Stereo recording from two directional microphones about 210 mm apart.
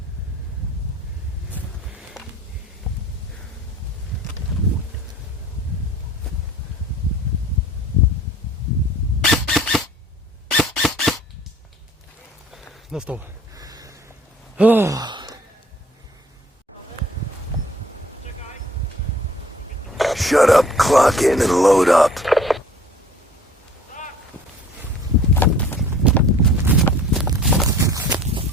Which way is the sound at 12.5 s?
Centre (ahead or behind).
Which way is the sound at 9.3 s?
5° left (ahead or behind).